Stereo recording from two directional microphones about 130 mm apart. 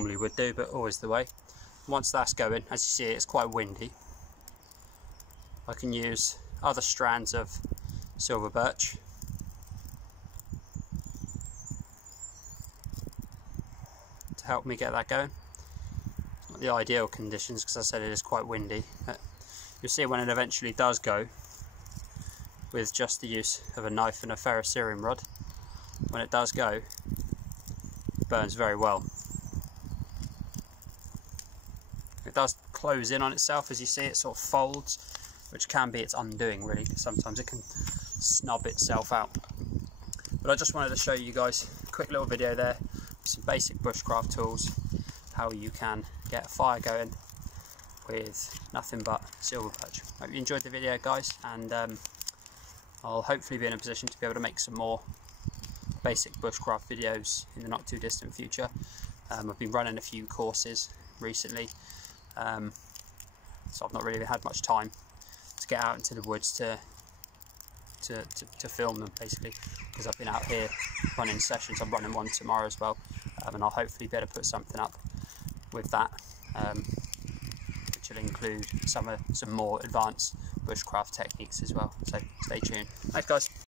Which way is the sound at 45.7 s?
25° right (ahead or behind).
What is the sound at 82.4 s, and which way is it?
Speech, 25° right (ahead or behind).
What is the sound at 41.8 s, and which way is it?
Speech, 25° right (ahead or behind).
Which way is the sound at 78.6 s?
25° right (ahead or behind).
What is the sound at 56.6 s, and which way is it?
Speech, 25° right (ahead or behind).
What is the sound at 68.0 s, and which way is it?
Speech, 25° right (ahead or behind).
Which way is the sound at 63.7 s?
20° right (ahead or behind).